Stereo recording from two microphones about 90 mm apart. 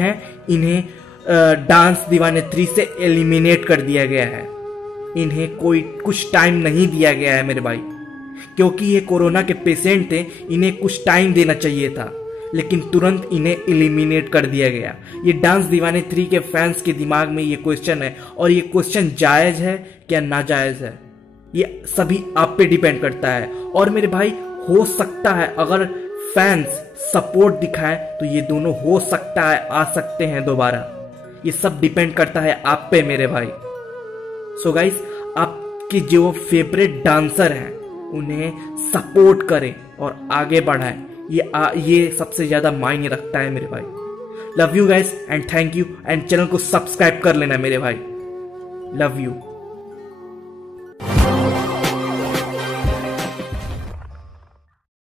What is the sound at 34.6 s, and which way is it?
Speech, 20° right (ahead or behind).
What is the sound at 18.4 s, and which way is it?
A man's voice, 20° right (ahead or behind).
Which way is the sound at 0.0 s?
15° right (ahead or behind).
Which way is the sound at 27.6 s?
15° right (ahead or behind).